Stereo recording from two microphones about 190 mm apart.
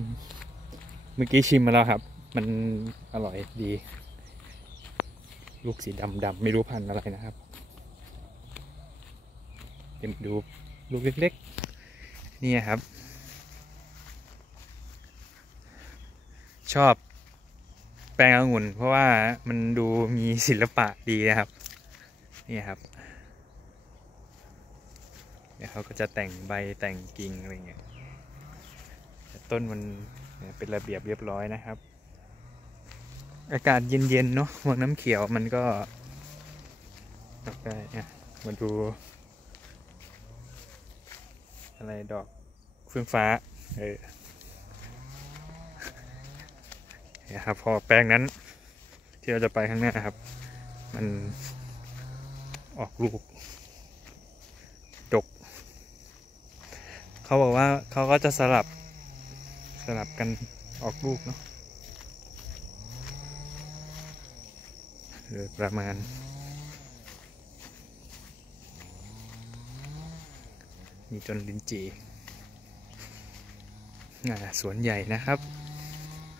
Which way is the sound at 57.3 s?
Centre (ahead or behind).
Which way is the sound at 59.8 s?
Centre (ahead or behind).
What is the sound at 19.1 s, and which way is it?
Speech, 10° right (ahead or behind).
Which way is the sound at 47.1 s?
5° right (ahead or behind).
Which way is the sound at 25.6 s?
Centre (ahead or behind).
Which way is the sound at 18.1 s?
10° right (ahead or behind).